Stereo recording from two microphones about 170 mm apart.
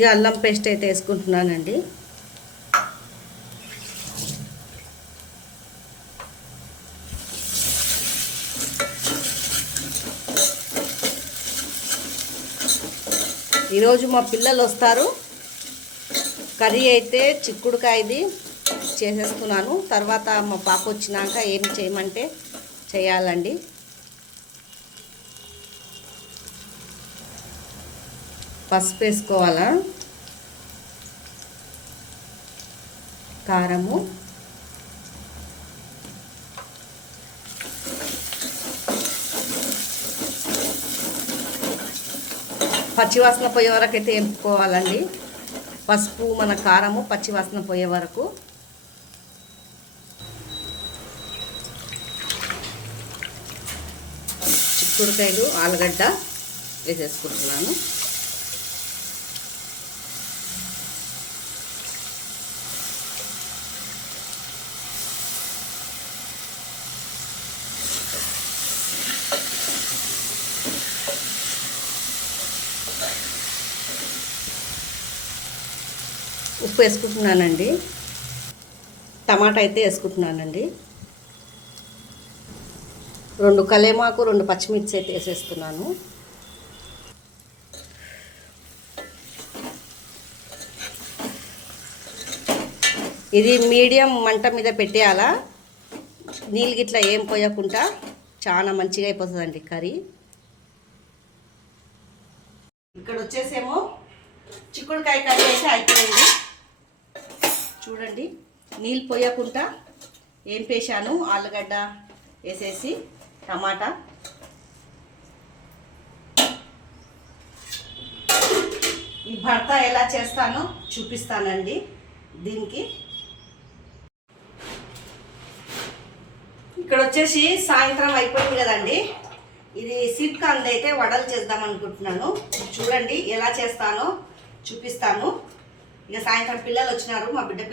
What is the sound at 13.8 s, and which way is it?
Speech, 50° left (ahead or behind).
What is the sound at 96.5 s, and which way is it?
Speech, 55° left (ahead or behind).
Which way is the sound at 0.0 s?
65° left (ahead or behind).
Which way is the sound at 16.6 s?
50° left (ahead or behind).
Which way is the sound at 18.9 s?
50° left (ahead or behind).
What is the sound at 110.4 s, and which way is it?
A woman's voice, 50° right (ahead or behind).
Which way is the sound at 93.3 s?
55° left (ahead or behind).